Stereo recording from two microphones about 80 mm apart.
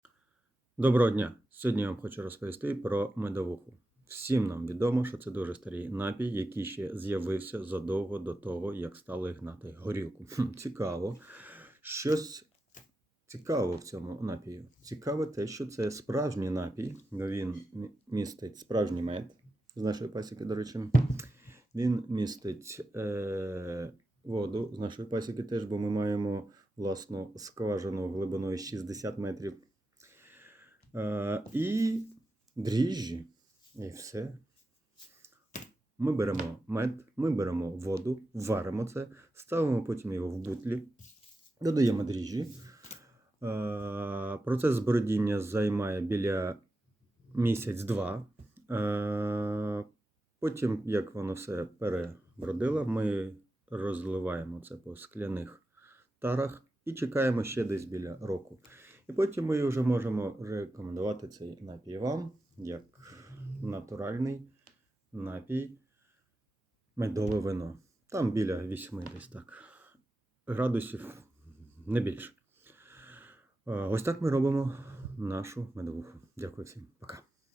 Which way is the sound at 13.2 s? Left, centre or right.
Right.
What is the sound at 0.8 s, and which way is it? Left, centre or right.
Speech, right.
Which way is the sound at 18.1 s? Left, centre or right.
Right.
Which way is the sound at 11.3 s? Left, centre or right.
Right.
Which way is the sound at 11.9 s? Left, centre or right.
Right.